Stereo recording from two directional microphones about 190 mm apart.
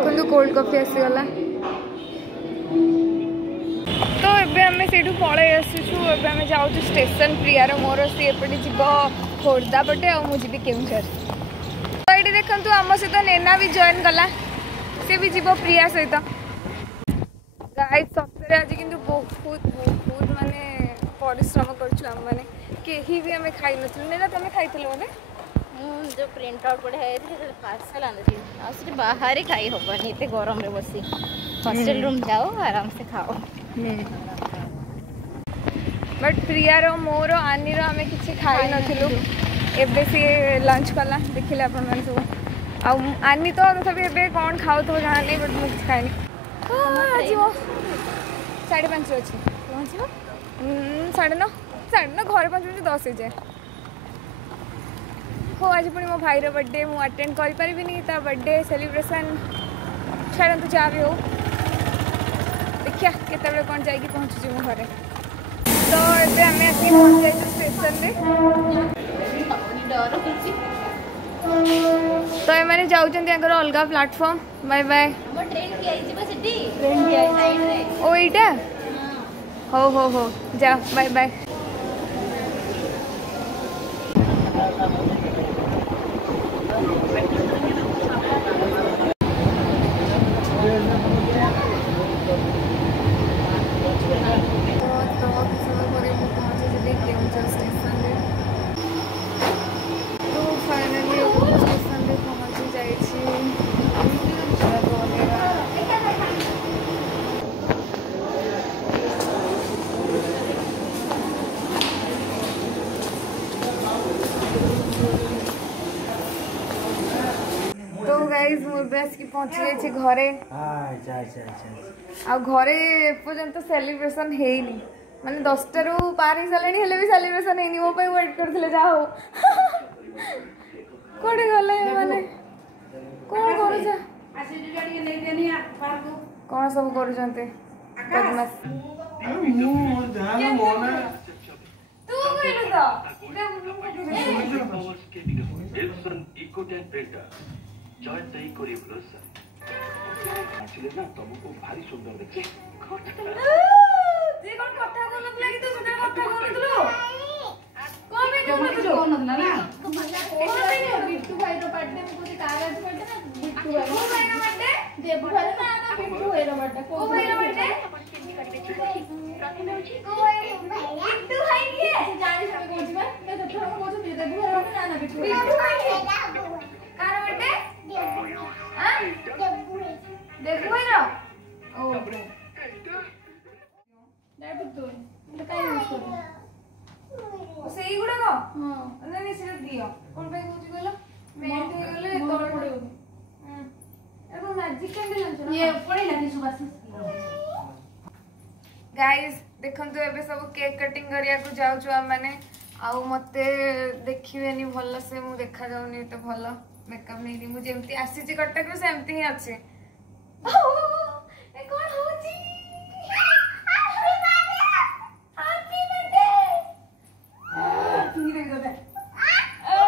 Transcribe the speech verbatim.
देखो cold coffee आसीगला तो एबे आमे सेठू पळे आसीछु एबे आमे जाउ स्टेशन प्रियार मोर सी एपटे जीव खोर्धा पटे आ मु जीवी केउंझर तो एठी देखंतु आम सहित नेना भी जॉइन कला से भी जीव प्रिया सहित गाइस सप्ताह आज किंतु बहुत बहुत माने परिश्रम करछु हम माने केही भी हमें खाई नथु नेना तमे खाइतलो माने जो प्रिंट आउट पड़े है पार्सल आने आसरे बाहर ही खाई होबनी इते गरम रे बसी हॉस्टल रूम जाओ आराम से खाओ बट प्रिया रो मोर आनी रो हमें किछि खाई नथिलु एबे से लंच कला देखिले अपन मन सब आ आनी तो सब एबे कोन खाओ तो जाना नहीं बट मुझे खाई नहीं आज वो साढ़े पाँच अच्छे पहुँचो साढ़े नौ साढ़े नौ घर पहुँच दस हो जाए हो आज पुणी मो भाईर बर्थडे मु अटेंड कर पारिबिनी ता बर्थडे सेलिब्रेशन छाड़ तो जहाँ भी हो देखिया केतबे कौन जाइए पहुँचुची मो घरे तो ये आम आस पहुँच जाइए स्टेशन तो ये मैंने जाऊँच अलग प्लाटफॉर्म बाय बाय ओ एटा हो हो हो जाओ बाय बाय पहुँची जाइए घरे आ घरे पर्यंत सेलिब्रेशन हेनी माने दसटा रू पार ही सारे हेले भी सेलिब्रेशन हेनी मो पे वेट करथिले जा हो कोडे गले माने कोन करू जा आसी जड़ी नै देनी पार को कोन सब करू जंते बदमाश मु जानो मोना तू कइलो तो एल्सन इकोटेन पेंटर जॉय सही कोरी प्लस एक्चुअली ना तुमको भारी सुंदर देखते जे कोन कथा कोन लागि तो सुंदर कथा कोन दलो कोन में कोन दलो कोन नला ना कोन में बिट्टू भाई रो बर्थडे में कोई कागज बर्थडे ना बिट्टू भाई रो भाई रो बर्थडे देव भाई ना ना बिट्टू भाई रो बर्थडे को भाई रो बर्थडे प्रतिमा होची को भाई बिट्टू भाई के जानी सब कोन जीवा मैं तो थोड़ा कोन दे देव भाई रो ना ना बिट्टू भाई कार बर्थडे हां देखो भाई रो ओ डायबिट तो तो काय यूज करो ओ सेही गुडा को हां नै से दियो कोन पे कोची कहलो मेंट हे गले तोड़ पड़ो हां एगो मैजिक कैंडल आनछो ये पड़ी लानी सुबास गाइस देखंतु एबे सब केक कटिंग करिया को जाउ छु हम माने आउ मते देखिवेनी भल्ला से मु देखा जाउनी तो भल्ला मेकअप नहीं दी मुझे एमती आसी जी कटक में सेमती ही अच्छे ए कौन होची हैप्पी बर्थडे हैप्पी बर्थडे धीरे गदे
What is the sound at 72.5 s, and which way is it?
A woman's voice, 5° right (ahead or behind).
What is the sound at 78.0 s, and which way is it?
A woman's voice, 5° right (ahead or behind).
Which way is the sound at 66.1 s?
20° left (ahead or behind).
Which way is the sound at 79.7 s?
Centre (ahead or behind).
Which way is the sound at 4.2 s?
5° left (ahead or behind).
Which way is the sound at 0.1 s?
15° right (ahead or behind).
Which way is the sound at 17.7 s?
5° left (ahead or behind).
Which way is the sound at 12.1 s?
20° right (ahead or behind).